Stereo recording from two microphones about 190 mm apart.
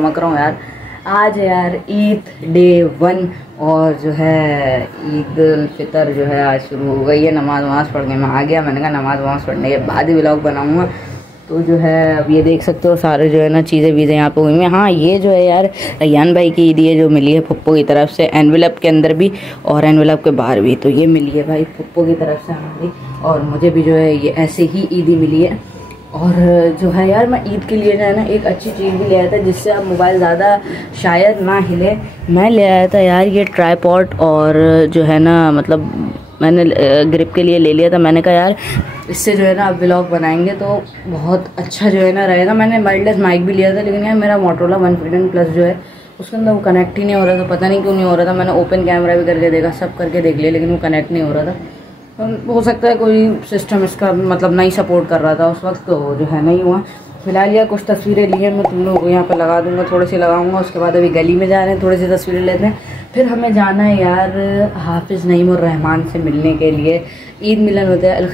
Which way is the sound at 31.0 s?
Centre (ahead or behind).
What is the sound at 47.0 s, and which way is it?
A woman's voice, centre (ahead or behind).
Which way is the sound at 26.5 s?
10° left (ahead or behind).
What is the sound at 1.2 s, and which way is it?
Speech, 5° left (ahead or behind).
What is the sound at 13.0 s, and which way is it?
Speech, centre (ahead or behind).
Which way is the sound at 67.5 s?
Centre (ahead or behind).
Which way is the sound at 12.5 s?
15° left (ahead or behind).